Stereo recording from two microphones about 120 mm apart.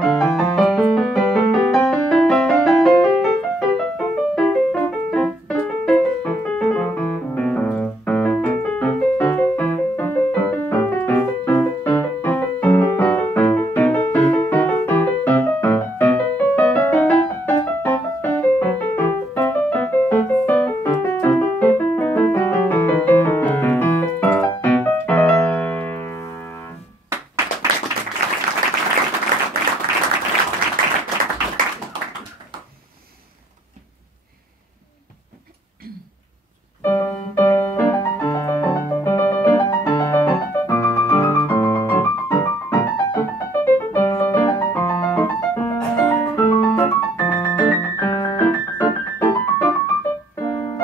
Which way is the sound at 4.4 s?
5° left (ahead or behind).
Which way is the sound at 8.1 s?
10° left (ahead or behind).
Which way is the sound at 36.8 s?
20° left (ahead or behind).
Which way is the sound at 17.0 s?
15° left (ahead or behind).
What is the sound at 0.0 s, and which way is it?
Music, centre (ahead or behind).